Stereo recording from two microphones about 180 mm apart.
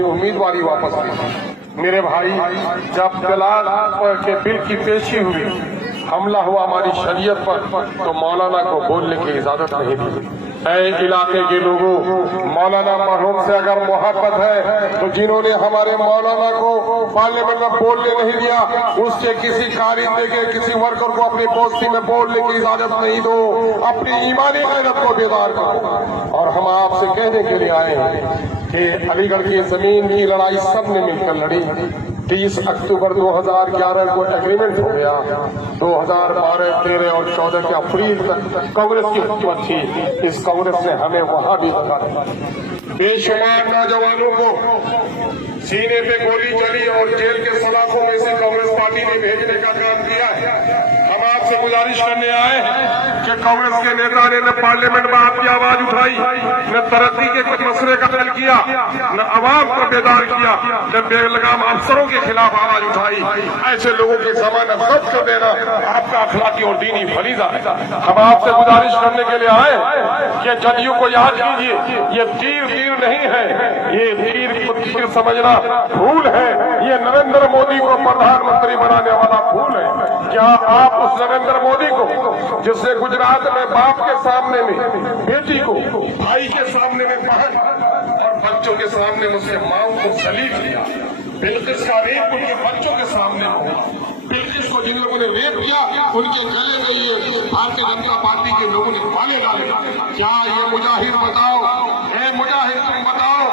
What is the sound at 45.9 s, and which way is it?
A man's voice, 60° left (ahead or behind).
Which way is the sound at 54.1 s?
15° left (ahead or behind).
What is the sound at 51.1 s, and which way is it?
A man's voice, 55° left (ahead or behind).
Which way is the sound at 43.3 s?
65° left (ahead or behind).